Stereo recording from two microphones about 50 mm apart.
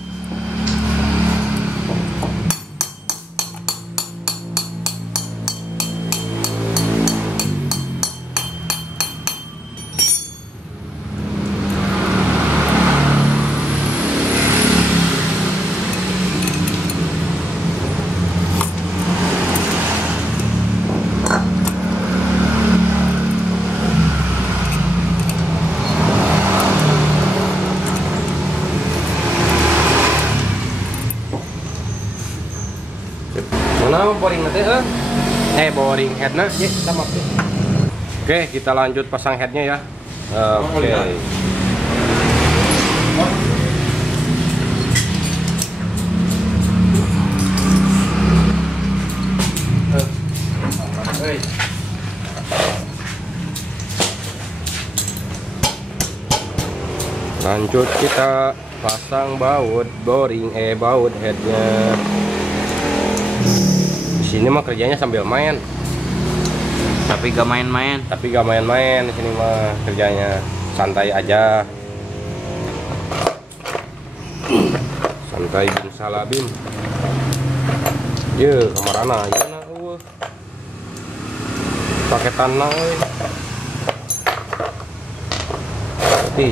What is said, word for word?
Nah, boring nanti eh eh boring headnya ya, kita matiin. Oke, kita lanjut pasang headnya ya. Oke okay. Lanjut kita pasang baut boring eh baut headnya. Sini mah kerjanya sambil main, tapi gak main-main tapi gak main-main di sini mah kerjanya santai aja, santai bin salabim ye kamarana ya na eueuh paketan na euy.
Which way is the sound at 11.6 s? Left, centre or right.
Centre.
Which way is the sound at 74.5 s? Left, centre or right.
Centre.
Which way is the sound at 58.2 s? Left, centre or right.
Right.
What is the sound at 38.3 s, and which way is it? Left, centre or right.
Speech, right.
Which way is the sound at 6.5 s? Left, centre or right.
Centre.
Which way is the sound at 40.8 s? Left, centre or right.
Centre.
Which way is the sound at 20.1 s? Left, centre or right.
Centre.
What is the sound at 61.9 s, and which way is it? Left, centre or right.
Vehicle, centre.